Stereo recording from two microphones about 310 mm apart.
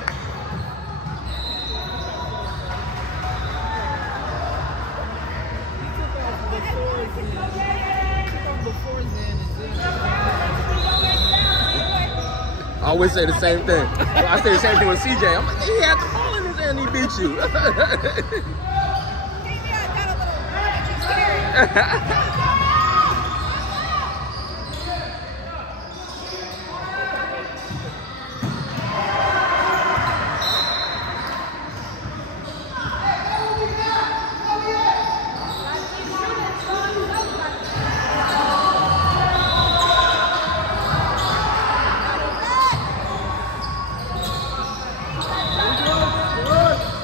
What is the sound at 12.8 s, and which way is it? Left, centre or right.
Speech, centre.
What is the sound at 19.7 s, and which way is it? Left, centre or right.
Hubbub, centre.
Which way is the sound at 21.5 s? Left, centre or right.
Centre.